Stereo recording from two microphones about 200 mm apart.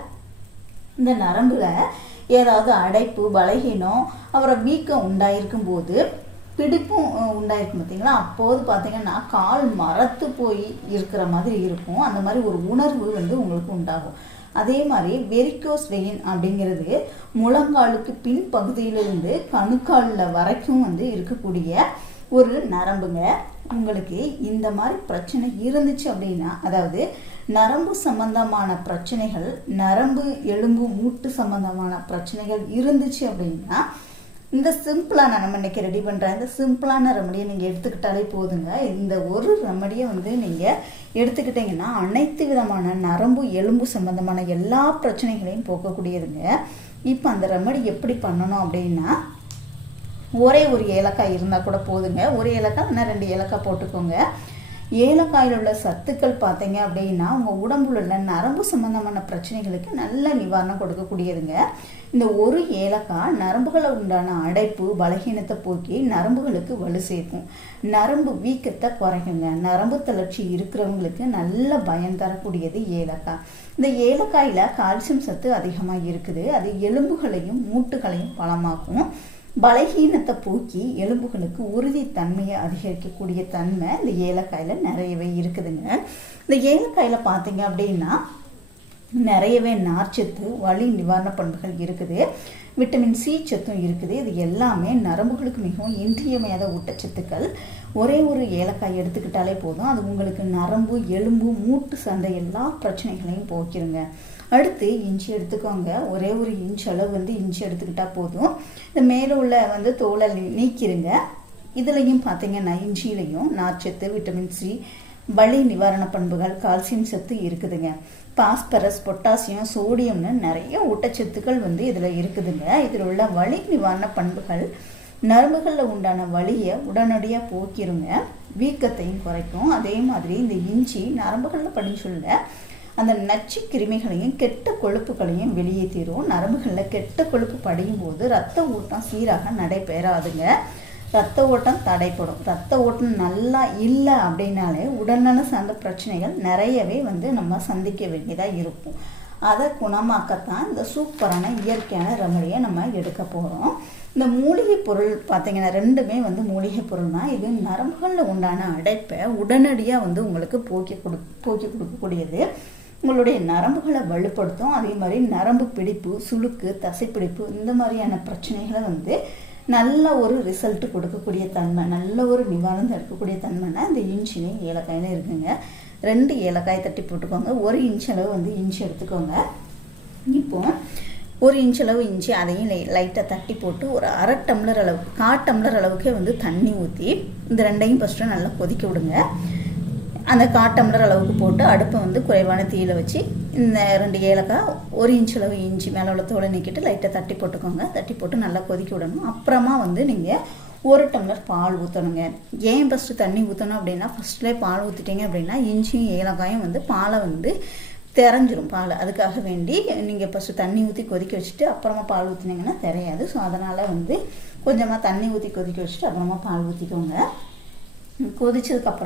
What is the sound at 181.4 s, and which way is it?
A woman's voice, 50° right (ahead or behind).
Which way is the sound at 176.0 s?
50° right (ahead or behind).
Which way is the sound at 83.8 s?
50° right (ahead or behind).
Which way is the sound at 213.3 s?
45° right (ahead or behind).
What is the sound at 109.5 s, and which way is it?
A woman's voice, 50° right (ahead or behind).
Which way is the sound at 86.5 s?
50° right (ahead or behind).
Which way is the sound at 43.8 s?
45° right (ahead or behind).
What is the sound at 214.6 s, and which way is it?
A woman's voice, 50° right (ahead or behind).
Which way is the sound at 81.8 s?
50° right (ahead or behind).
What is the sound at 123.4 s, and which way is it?
A woman's voice, 55° right (ahead or behind).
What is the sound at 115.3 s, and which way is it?
A woman's voice, 50° right (ahead or behind).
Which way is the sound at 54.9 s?
50° right (ahead or behind).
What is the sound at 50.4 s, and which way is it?
A woman's voice, 50° right (ahead or behind).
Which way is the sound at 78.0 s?
50° right (ahead or behind).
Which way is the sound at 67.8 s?
50° right (ahead or behind).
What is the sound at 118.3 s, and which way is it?
A woman's voice, 50° right (ahead or behind).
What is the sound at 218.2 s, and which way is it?
A woman's voice, 55° right (ahead or behind).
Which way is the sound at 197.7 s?
55° right (ahead or behind).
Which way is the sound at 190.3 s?
55° right (ahead or behind).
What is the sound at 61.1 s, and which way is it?
A woman's voice, 50° right (ahead or behind).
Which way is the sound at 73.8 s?
50° right (ahead or behind).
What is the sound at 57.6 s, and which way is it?
A woman's voice, 50° right (ahead or behind).